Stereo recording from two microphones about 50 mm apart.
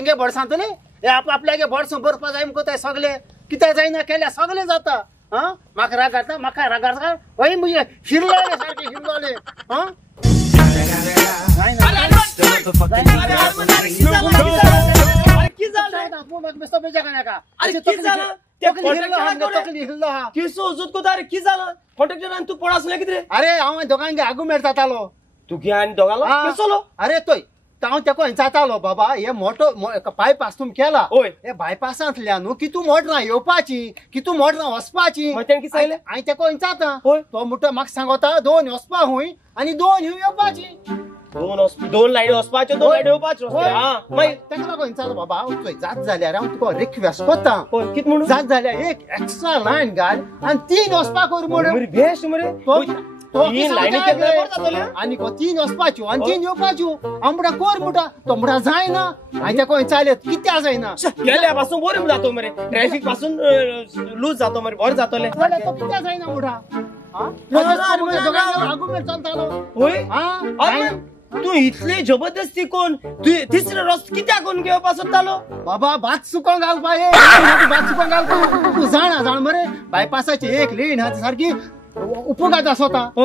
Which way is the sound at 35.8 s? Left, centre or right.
Centre.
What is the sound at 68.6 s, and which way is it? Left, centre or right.
Speech, centre.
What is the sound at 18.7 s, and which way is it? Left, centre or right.
A man's voice, right.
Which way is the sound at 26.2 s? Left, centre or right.
Right.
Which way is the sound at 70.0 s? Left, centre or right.
Right.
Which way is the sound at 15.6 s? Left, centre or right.
Left.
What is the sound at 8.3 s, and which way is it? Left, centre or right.
Speech, centre.